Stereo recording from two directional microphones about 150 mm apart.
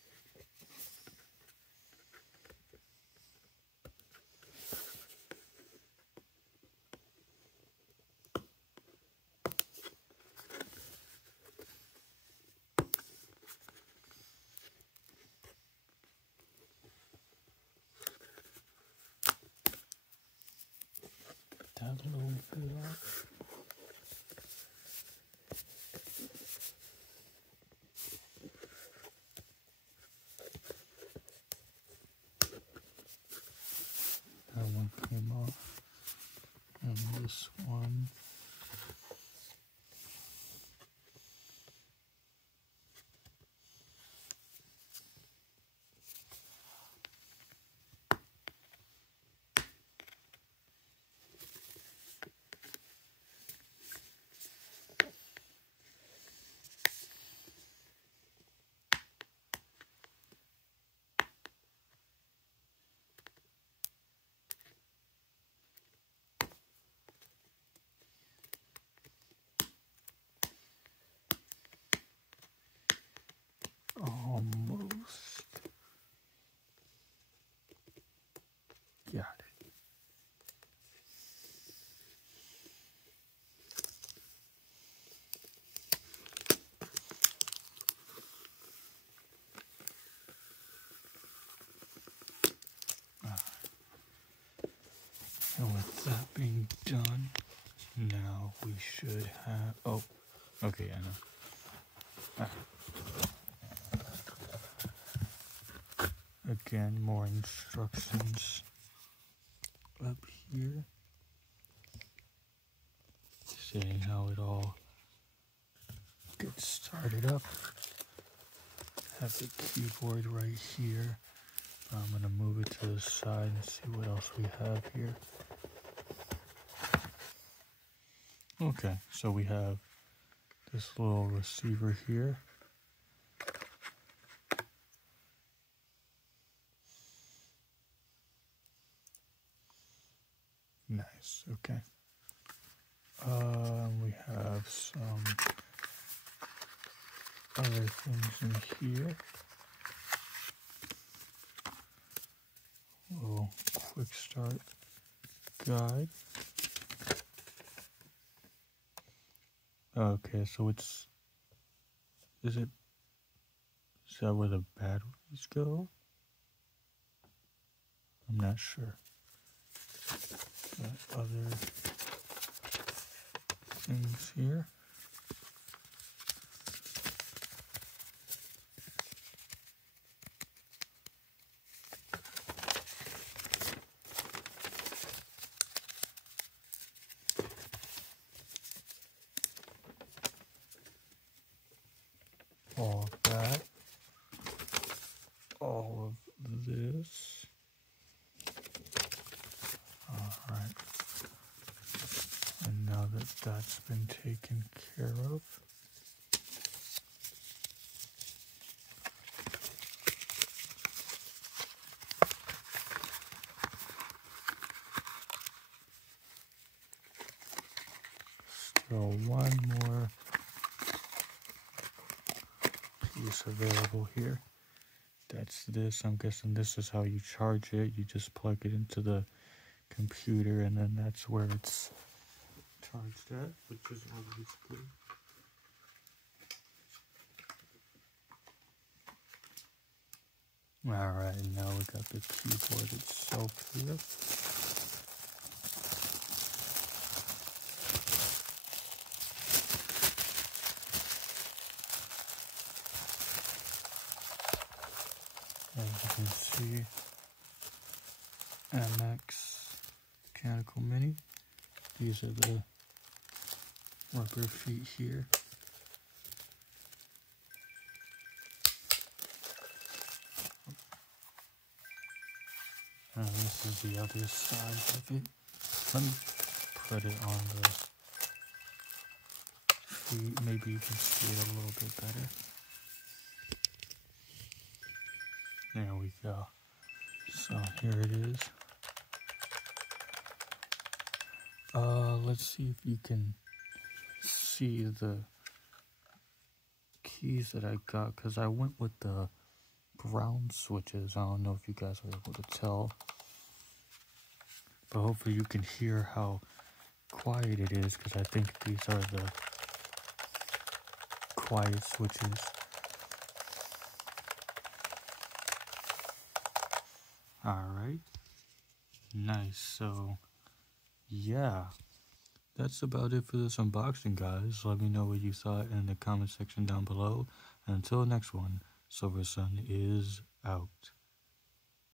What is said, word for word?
Tagelonführer. That one came off, and this one. Almost got it. Uh, and with that being done, now we should have. Oh, okay, I know. Ah. Again, more instructions up here stating how it all gets started up. Have the keyboard right here. I'm going to move it to the side and see what else we have here. Okay, so we have this little receiver here. Nice, okay. Uh, we have some other things in here. A little quick start guide. Okay, so it's, is it, is that where the batteries go? I'm not sure. Got other things here. All of that. All of this. Alright. And now that that's been taken care of, still one more piece available here. That's this. I'm guessing this is how you charge it. You just plug it into the computer and then that's where it's charged at, which is always good. Alright, now we got the keyboard itself here. As you can see, M X Mechanical Mini. These are the rubber feet here. And this is the other side of it. Let me put it on the feet. Maybe you can see it a little bit better. There we go. So here it is. Uh, let's see if you can see the keys that I got, because I went with the brown switches. I don't know if you guys are able to tell, but hopefully you can hear how quiet it is, because I think these are the quiet switches. Alright, nice. So yeah, that's about it for this unboxing, guys. Let me know what you thought in the comment section down below. And until next one, Silver Sun is out.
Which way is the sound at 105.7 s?
15° right (ahead or behind).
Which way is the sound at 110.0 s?
10° left (ahead or behind).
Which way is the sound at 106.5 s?
Centre (ahead or behind).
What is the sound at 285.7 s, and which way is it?
Speech, centre (ahead or behind).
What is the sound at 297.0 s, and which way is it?
Speech, 10° left (ahead or behind).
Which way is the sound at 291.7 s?
30° left (ahead or behind).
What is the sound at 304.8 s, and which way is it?
Speech, 10° left (ahead or behind).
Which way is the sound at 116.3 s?
Centre (ahead or behind).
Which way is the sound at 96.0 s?
Centre (ahead or behind).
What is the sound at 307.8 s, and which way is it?
Speech, 10° left (ahead or behind).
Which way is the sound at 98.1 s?
Centre (ahead or behind).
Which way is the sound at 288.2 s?
Centre (ahead or behind).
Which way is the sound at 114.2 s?
Centre (ahead or behind).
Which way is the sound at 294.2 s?
10° left (ahead or behind).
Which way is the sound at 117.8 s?
35° left (ahead or behind).